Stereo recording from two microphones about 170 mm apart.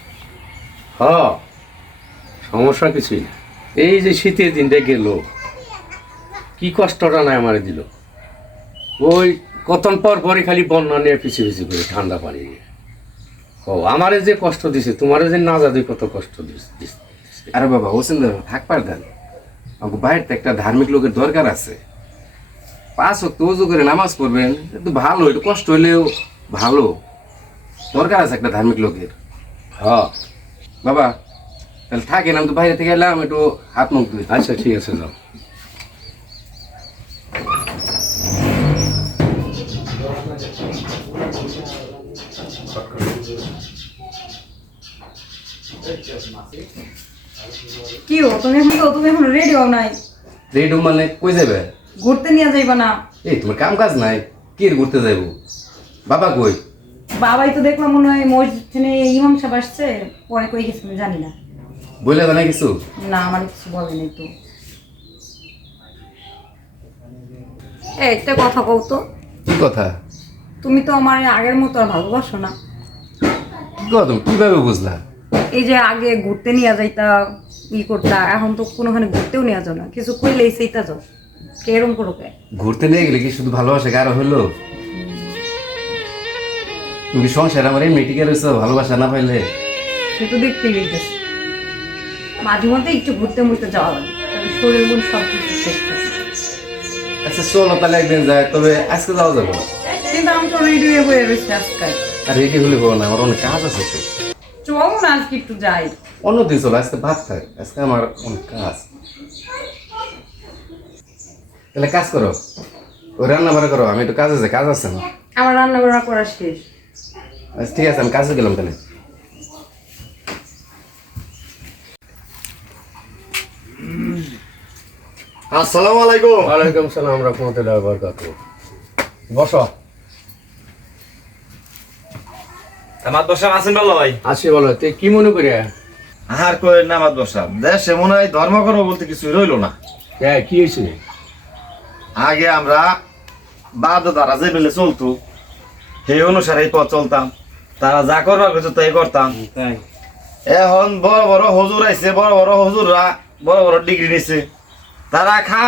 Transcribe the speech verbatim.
হ্যাঁ সমস্যা কিছুই না। এই যে শীতের দিনটা গেল কি কষ্টটা নাই আমারে দিল। ওই কতক্ষণ পর পরই খালি বন্যা নিয়ে পিছিয়ে পিছিয়ে করে ঠান্ডা পানি নিয়ে। ও আমারে যে কষ্ট দিছে তোমারে যে না যাবে কত কষ্ট দিছে। আরে বাবা হোসেন থাক পারতেন, আমাকে বাইরে একটা ধার্মিক লোকের দরকার আছে। পাঁচ ওয়াক্ত ওযু করে নামাজ পড়বেন, একটু ভালো, একটু কষ্ট হইলেও ভালো, দরকার আছে একটা ধার্মিক লোকের। হ্যাঁ বাবা তাহলে থাকেন, আমি তো বাইরে থেকে এলাম, একটু হাত মুখ ধুই। আচ্ছা ঠিক আছে যাও। কি ও তুমি এখন তো তুমি এখন রেডি হও নাই? রেডি মানে কই যাবে? ঘুরতে নিয়ে যাইবা না? এই তোমার কাম কাজ নাই, কি ঘুরতে যাইবো? বাবা কই? বাবাই তো দেখলাম মনে হয় মসজিদে ইমাম সাহেব আসছে, পরে কই গেছে আমি জানি না। বলে জানা কিছু? না আমার কিছু বলে নাই তো। এই একটা কথা কও তো। কি কথা? তুমি তো আমার আগের মতো আর ভালোবাসো না। কি কথা কিভাবে বুঝলা? এই যে আগে ঘুরতে নিয়ে যাইতা ই করতা, এখন তো কোনোখানে ঘুরতেও নিয়ে যাও না, কিছু কইলেই সেইটা যাও। কেরম করো কে? ঘুরতে নিয়ে গেলে কি শুধু ভালোবাসা কারো হলো? তুমি সংসার আমার এই মেডিকেল হয়েছে ভালোবাসা না পাইলে? সে তো দেখতেই গেছে, মাঝে মধ্যে একটু ঘুরতে মুড়তে যাওয়া লাগে, শরীর মন সব কিছু শেষ করে। আচ্ছা চলো তাহলে একদিন যায়, তবে আজকে যাওয়া যাবে না। কিন্তু আমি তো রেডি হয়ে রয়েছি আজকে। আর রেডি হলে বলো না, আমার অনেক কাজ আছে তো। চলো না আজকে একটু যাই। অন্যদিন চলো, আজকে ভাত খাই, আজকে আমার অনেক কাজ। তাহলে কাজ করো, ওই রান্না বাড়া করো, আমি একটু কাজ আছে, কাজ আছে না। আমার রান্না বাড়া করা শেষ। আচ্ছা ঠিক আছে আমি কাজে গেলাম তাহলে। আসসালামু আলাইকুম। ওয়ালাইকুম সালাম রাহমাতুল্লাহি ওয়া বারাকাতুহু। বসো। আমার বসা আছেন ভালো ভাই? আছি ভালো। তুই কি মনে করিয়া? আর কই না আমার বসা দেশে মনে হয় ধর্ম করব বলতে কিছু রইল না। হ্যাঁ কি হইছে? আগে আমরা বাদ দ্বারা যে বেলে চলতো সেই অনুসারে পথ চলতাম, তারা যা করবার কিছু তাই করতাম। এখন বড় বড় হুজুর আইছে, বড় বড় হুজুররা বড় বড় ডিগ্রি নিছে, তারা খা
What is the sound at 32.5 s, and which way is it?
A man's voice, 15° left (ahead or behind).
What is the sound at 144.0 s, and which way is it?
A man's voice, 10° left (ahead or behind).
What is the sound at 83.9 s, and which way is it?
Music, 10° right (ahead or behind).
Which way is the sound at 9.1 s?
5° right (ahead or behind).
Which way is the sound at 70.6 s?
25° left (ahead or behind).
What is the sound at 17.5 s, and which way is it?
Speech, 10° left (ahead or behind).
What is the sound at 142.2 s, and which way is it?
Speech, 5° left (ahead or behind).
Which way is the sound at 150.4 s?
25° left (ahead or behind).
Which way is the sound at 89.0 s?
5° right (ahead or behind).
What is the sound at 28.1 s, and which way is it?
A man's voice, 15° left (ahead or behind).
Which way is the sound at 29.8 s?
5° right (ahead or behind).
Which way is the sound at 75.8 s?
Centre (ahead or behind).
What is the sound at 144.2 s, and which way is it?
Speech, centre (ahead or behind).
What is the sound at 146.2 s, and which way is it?
Speech, 10° right (ahead or behind).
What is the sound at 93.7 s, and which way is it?
Speech, 10° right (ahead or behind).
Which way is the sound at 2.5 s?
10° right (ahead or behind).